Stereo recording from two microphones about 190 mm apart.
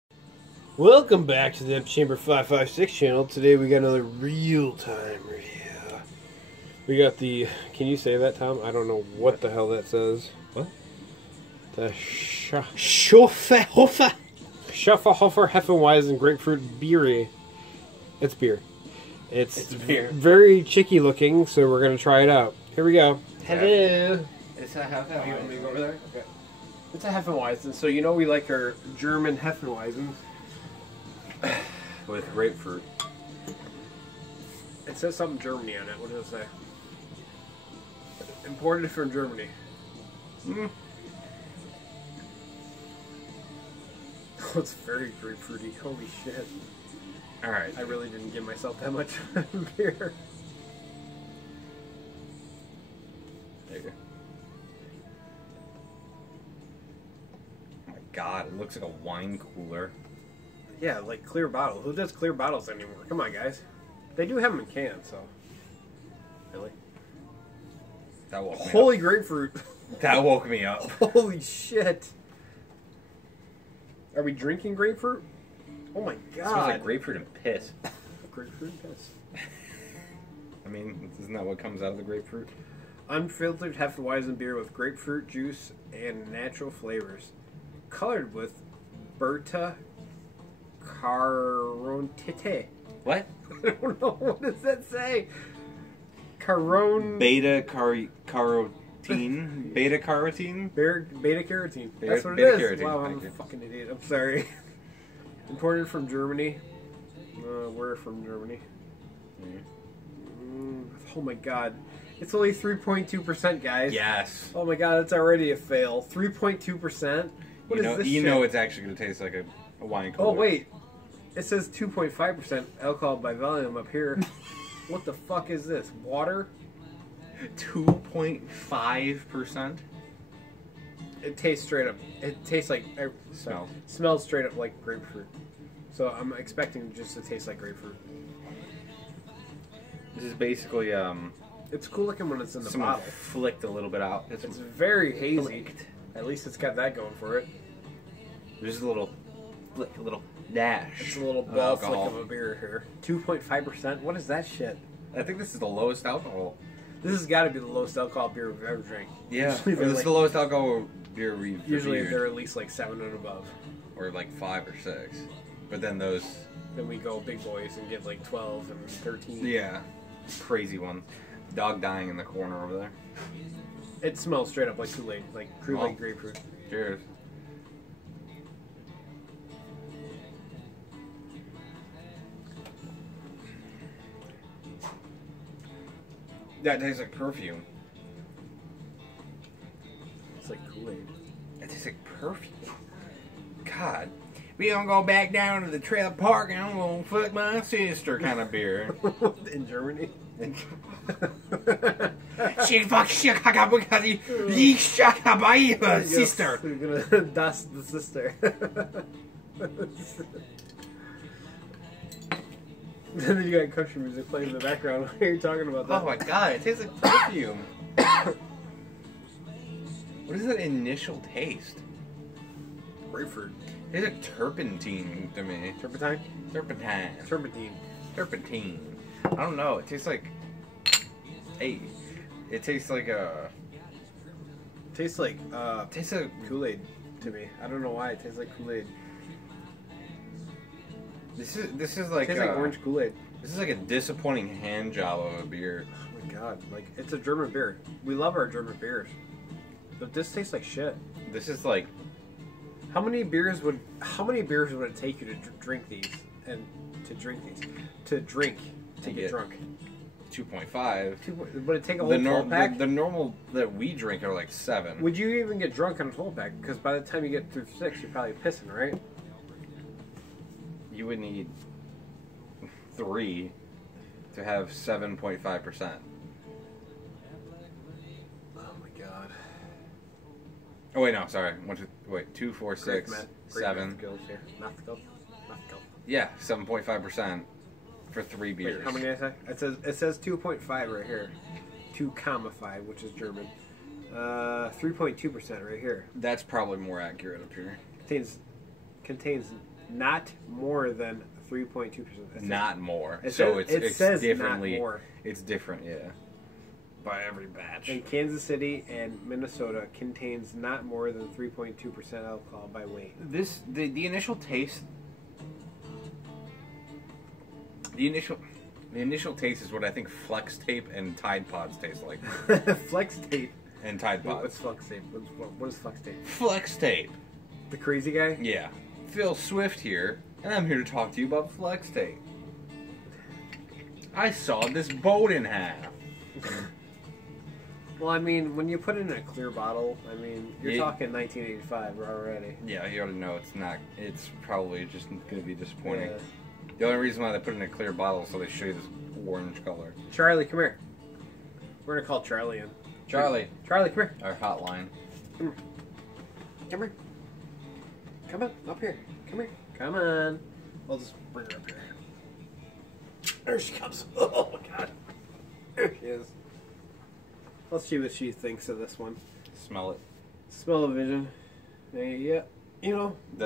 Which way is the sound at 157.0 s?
10° left (ahead or behind).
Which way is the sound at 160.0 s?
5° right (ahead or behind).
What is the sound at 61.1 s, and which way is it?
Speech, 15° left (ahead or behind).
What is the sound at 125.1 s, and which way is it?
Speech, 10° left (ahead or behind).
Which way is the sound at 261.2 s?
10° left (ahead or behind).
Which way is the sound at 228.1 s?
10° right (ahead or behind).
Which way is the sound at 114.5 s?
15° left (ahead or behind).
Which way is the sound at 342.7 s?
5° right (ahead or behind).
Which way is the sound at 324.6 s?
15° left (ahead or behind).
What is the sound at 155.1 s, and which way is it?
Speech, 10° right (ahead or behind).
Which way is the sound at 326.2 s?
5° right (ahead or behind).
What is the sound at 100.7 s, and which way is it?
Speech, 10° left (ahead or behind).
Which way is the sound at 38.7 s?
15° left (ahead or behind).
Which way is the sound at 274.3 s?
5° right (ahead or behind).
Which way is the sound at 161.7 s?
10° left (ahead or behind).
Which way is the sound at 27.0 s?
10° right (ahead or behind).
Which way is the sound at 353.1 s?
15° right (ahead or behind).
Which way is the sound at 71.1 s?
15° left (ahead or behind).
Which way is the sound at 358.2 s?
10° left (ahead or behind).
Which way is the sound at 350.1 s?
10° left (ahead or behind).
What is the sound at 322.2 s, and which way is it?
Speech, 10° left (ahead or behind).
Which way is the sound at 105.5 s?
10° left (ahead or behind).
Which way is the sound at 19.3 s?
30° right (ahead or behind).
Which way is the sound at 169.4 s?
5° right (ahead or behind).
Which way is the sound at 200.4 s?
10° right (ahead or behind).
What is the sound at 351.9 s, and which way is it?
Speech, 10° left (ahead or behind).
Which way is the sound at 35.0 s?
15° left (ahead or behind).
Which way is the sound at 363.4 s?
20° left (ahead or behind).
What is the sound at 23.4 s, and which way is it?
Speech, 45° right (ahead or behind).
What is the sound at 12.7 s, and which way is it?
Speech, 40° right (ahead or behind).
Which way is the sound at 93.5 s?
15° left (ahead or behind).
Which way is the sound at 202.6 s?
10° right (ahead or behind).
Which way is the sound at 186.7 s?
5° right (ahead or behind).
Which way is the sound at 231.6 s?
5° right (ahead or behind).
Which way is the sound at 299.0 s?
10° left (ahead or behind).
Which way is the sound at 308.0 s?
10° left (ahead or behind).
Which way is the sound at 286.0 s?
5° right (ahead or behind).